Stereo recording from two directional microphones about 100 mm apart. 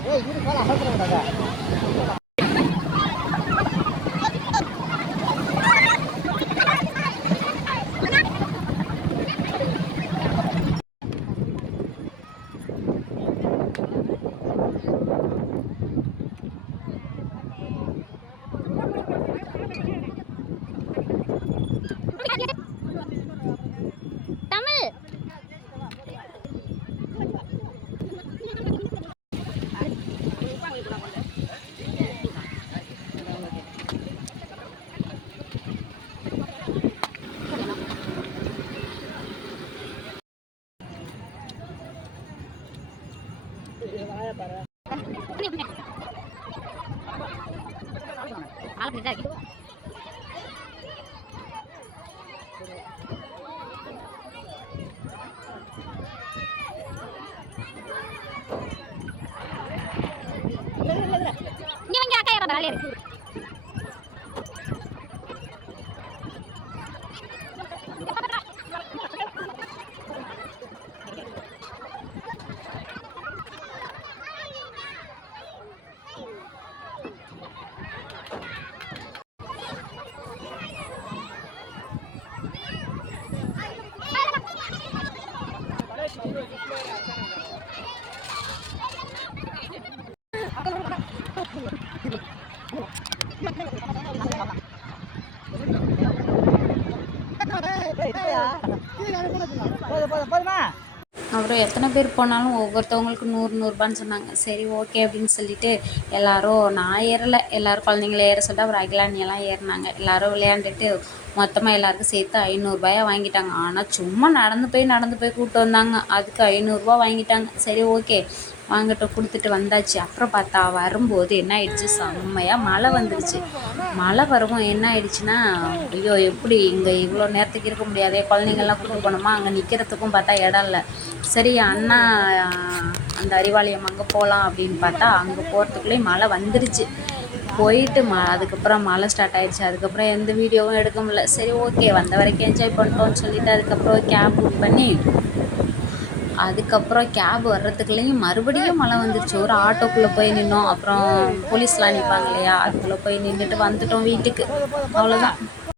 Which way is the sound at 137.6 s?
35° left (ahead or behind).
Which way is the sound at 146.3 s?
30° left (ahead or behind).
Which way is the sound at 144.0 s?
40° left (ahead or behind).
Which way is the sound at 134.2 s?
30° left (ahead or behind).